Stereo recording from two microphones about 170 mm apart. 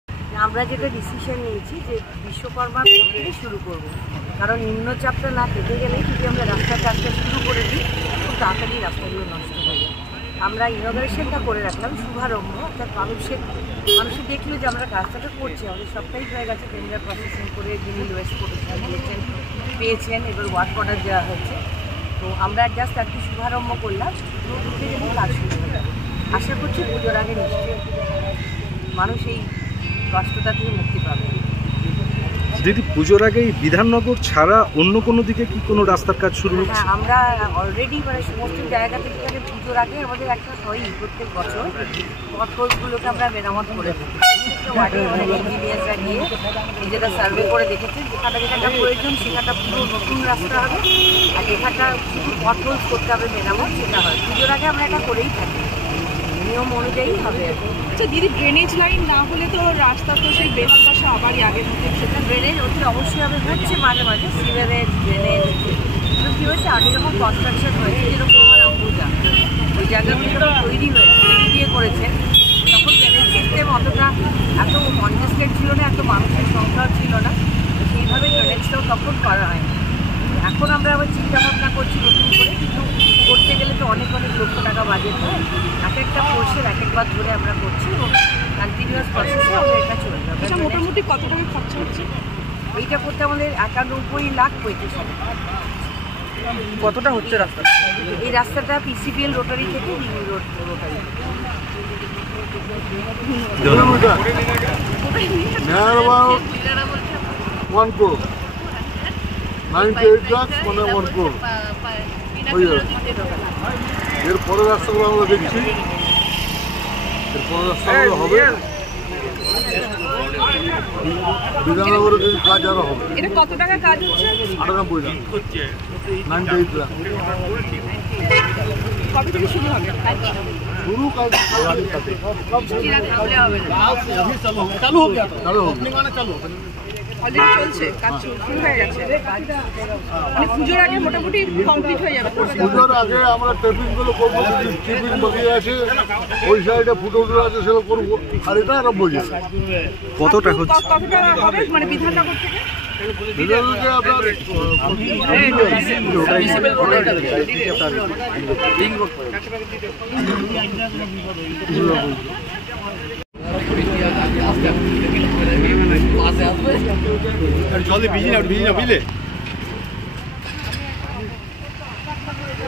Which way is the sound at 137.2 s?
60° left (ahead or behind).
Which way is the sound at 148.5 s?
25° left (ahead or behind).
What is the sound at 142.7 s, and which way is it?
Speech, 35° left (ahead or behind).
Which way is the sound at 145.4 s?
25° left (ahead or behind).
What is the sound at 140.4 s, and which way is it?
Speech, 60° left (ahead or behind).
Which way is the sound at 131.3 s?
65° left (ahead or behind).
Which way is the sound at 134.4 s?
35° left (ahead or behind).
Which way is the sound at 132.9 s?
70° left (ahead or behind).